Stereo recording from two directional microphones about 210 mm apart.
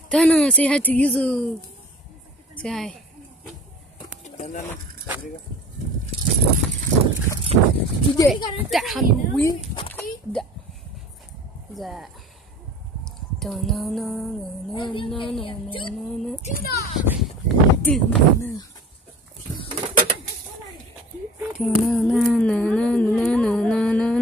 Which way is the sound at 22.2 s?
5° left (ahead or behind).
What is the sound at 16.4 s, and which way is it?
A child's voice, 40° left (ahead or behind).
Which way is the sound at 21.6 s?
Centre (ahead or behind).